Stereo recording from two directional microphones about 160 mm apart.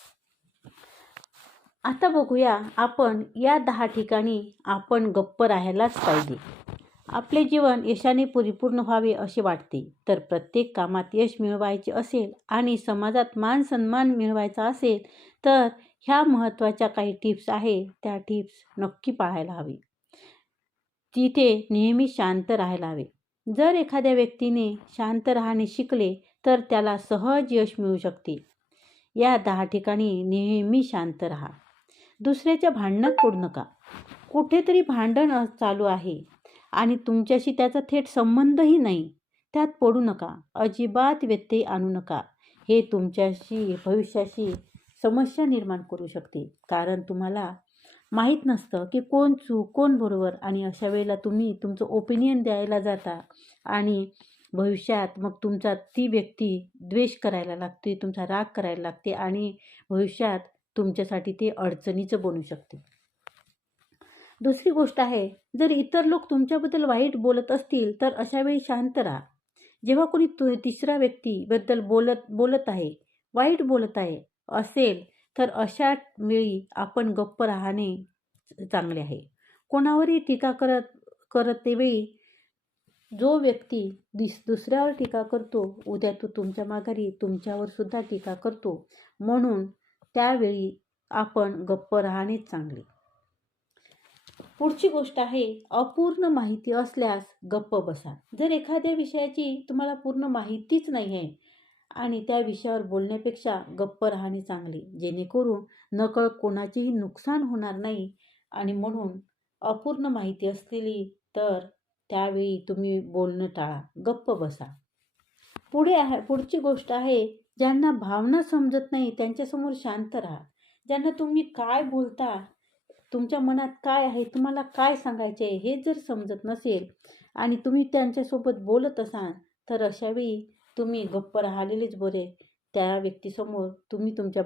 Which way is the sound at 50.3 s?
25° left (ahead or behind).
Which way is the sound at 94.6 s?
40° left (ahead or behind).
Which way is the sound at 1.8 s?
20° left (ahead or behind).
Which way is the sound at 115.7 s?
30° left (ahead or behind).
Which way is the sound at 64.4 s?
15° left (ahead or behind).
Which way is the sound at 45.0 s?
20° left (ahead or behind).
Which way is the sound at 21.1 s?
Centre (ahead or behind).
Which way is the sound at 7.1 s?
Centre (ahead or behind).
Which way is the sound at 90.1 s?
20° left (ahead or behind).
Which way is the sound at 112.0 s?
30° left (ahead or behind).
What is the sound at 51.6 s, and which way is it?
Speech, 5° left (ahead or behind).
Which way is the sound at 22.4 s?
Centre (ahead or behind).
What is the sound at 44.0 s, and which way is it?
Speech, 15° left (ahead or behind).